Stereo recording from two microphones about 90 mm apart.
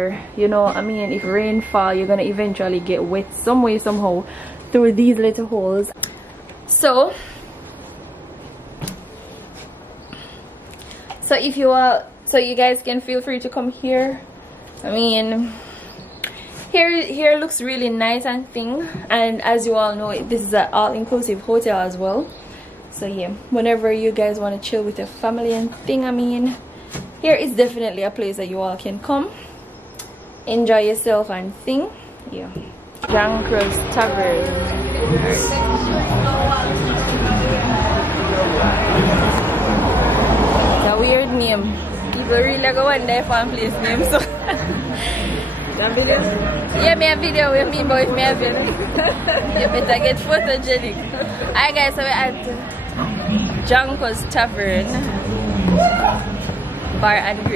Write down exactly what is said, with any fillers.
You know, I mean, if rain fall, you're gonna eventually get wet some way somehow through these little holes. So so if you are so you guys can feel free to come here. I mean, here here looks really nice and thing, and as you all know, this is an all-inclusive hotel as well. So yeah, whenever you guys want to chill with your family and thing, I mean, here is definitely a place that you all can come enjoy yourself and thing. Yeah, Grand Cross Tavern. It's a weird name. People really go one day for a place name, so video? Yeah, me a video with me, but if me a video, you better get photogenic. Alright guys, so we're at Janko's Tavern Bar and Grill.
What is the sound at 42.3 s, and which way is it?
Speech, 20° left (ahead or behind).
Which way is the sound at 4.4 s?
15° right (ahead or behind).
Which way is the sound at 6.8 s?
15° left (ahead or behind).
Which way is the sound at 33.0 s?
20° left (ahead or behind).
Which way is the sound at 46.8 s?
10° left (ahead or behind).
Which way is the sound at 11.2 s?
20° left (ahead or behind).